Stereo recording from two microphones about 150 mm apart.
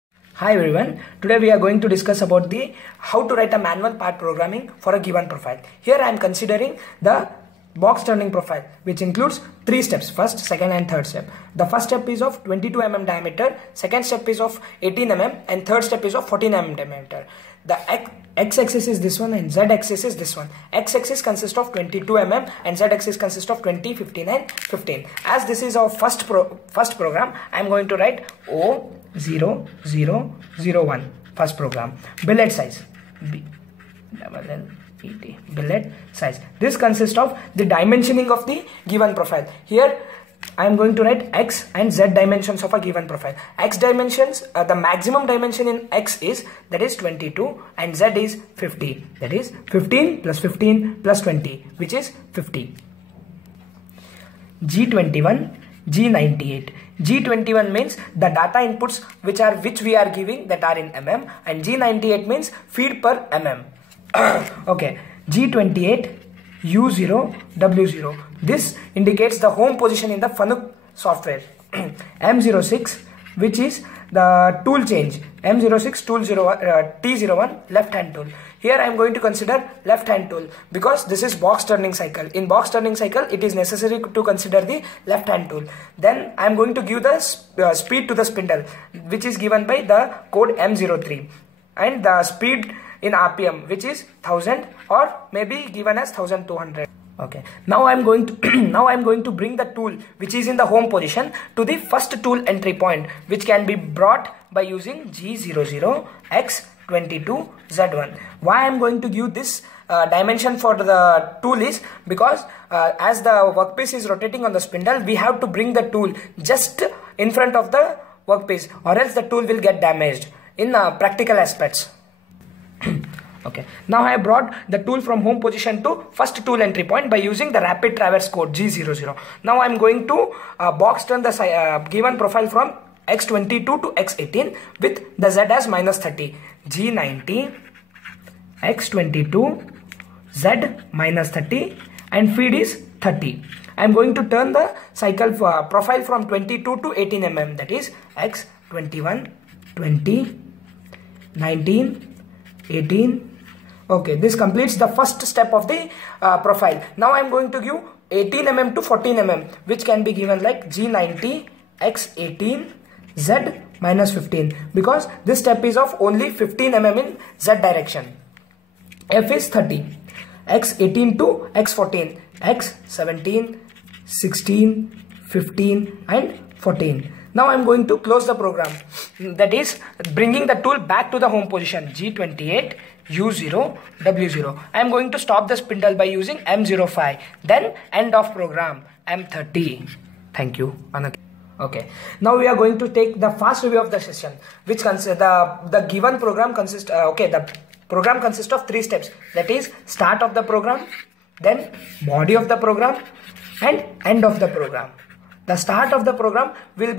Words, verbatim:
Hi everyone, today we are going to discuss about the how to write a manual part programming for a given profile. Here I am considering the box turning profile, which includes three steps: first, second and third step. The first step is of twenty-two millimeter diameter, second step is of eighteen millimeter, and third step is of fourteen millimeter diameter. The x-axis is this one and z-axis is this one. X-axis consists of twenty-two millimeter and z-axis consists of twenty, fifteen and fifteen. As this is our first pro first program, I am going to write O zero zero zero one, first program. Billet size, B double L E T, billet size. This consists of the dimensioning of the given profile. Here I am going to write x and z dimensions of a given profile. X dimensions, uh, the maximum dimension in x is, that is twenty-two, and z is fifty, that is fifteen plus fifteen plus twenty, which is fifty. G twenty-one, G ninety-eight. G twenty-one means the data inputs which are which we are giving that are in mm, and G ninety-eight means feed per mm. Okay, G twenty-eight, U zero, W zero. This indicates the home position in the Fanuc software. M zero six, which is the tool change. M zero six, tool zero, uh, T zero one, left hand tool. Here I am going to consider left hand tool because this is box turning cycle. In box turning cycle, it is necessary to consider the left hand tool. Then I am going to give the uh, speed to the spindle, which is given by the code M zero three, and the speed in R P M, which is one thousand or maybe given as one thousand two hundred. Okay, now I am going to now I am going to bring the tool which is in the home position to the first tool entry point, which can be brought by using G zero zero, X twenty-two, Z one. Why I am going to give this uh, dimension for the tool is because uh, as the workpiece is rotating on the spindle, we have to bring the tool just in front of the workpiece, or else the tool will get damaged in uh, practical aspects. Okay, now I have brought the tool from home position to first tool entry point by using the rapid traverse code G zero zero. Now I am going to uh, box turn the uh, given profile from X twenty-two to X eighteen with the Z as minus thirty. G ninety, X twenty-two, Z minus thirty, and feed is thirty. I am going to turn the cycle uh, profile from twenty-two to eighteen millimeter, that is X twenty-one, twenty, nineteen, eighteen. Okay, this completes the first step of the uh, profile. Now I am going to give eighteen millimeter to fourteen millimeter, which can be given like G ninety, X eighteen, Z minus fifteen, because this step is of only fifteen millimeter in Z direction. F is thirty. X eighteen to X fourteen, X seventeen, sixteen, fifteen and fourteen. Now I am going to close the program, that is bringing the tool back to the home position. G twenty-eight, U zero, W zero. I am going to stop the spindle by using M zero five. Then end of program, M thirty. Thank you. Okay. Now we are going to take the fast review of the session, which consists the the given program consists. Uh, okay, the program consists of three steps. That is start of the program, then body of the program, and end of the program. The start of the program will be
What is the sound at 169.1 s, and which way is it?
A woman's voice, 25° left (ahead or behind).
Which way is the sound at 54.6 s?
5° left (ahead or behind).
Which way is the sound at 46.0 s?
25° left (ahead or behind).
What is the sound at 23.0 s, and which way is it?
Speech, 30° left (ahead or behind).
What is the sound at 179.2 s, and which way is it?
Speech, 10° left (ahead or behind).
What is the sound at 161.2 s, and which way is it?
A woman's voice, 25° left (ahead or behind).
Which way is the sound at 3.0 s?
20° left (ahead or behind).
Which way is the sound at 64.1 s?
5° left (ahead or behind).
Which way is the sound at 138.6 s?
15° left (ahead or behind).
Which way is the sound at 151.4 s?
25° left (ahead or behind).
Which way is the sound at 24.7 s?
25° left (ahead or behind).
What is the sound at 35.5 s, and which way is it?
A woman's voice, 10° left (ahead or behind).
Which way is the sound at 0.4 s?
15° left (ahead or behind).